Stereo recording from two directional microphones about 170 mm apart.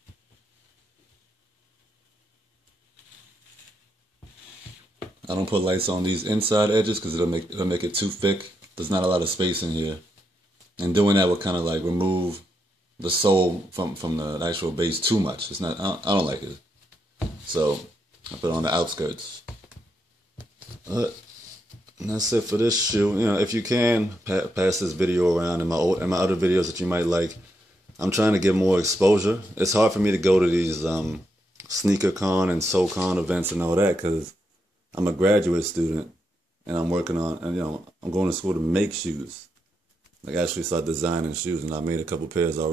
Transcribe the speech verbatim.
I don't put lights on these inside edges because it'll make it'll make it too thick. There's not a lot of space in here, and doing that will kind of like remove the soul from from the actual base too much. It's not. I don't, I don't like it. So I put it on the outskirts. Uh, and that's it for this shoe. You know, if you can pa pass this video around in my old, in my other videos that you might like. I'm trying to get more exposure. It's hard for me to go to these um, SneakerCon and SoulCon events and all that because I'm a graduate student and I'm working on, and you know, I'm going to school to make shoes. Like actually start designing shoes, and I made a couple pairs already.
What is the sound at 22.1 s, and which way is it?
Speech, 20° right (ahead or behind).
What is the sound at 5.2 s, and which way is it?
Speech, 30° right (ahead or behind).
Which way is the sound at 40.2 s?
5° right (ahead or behind).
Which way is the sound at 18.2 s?
25° right (ahead or behind).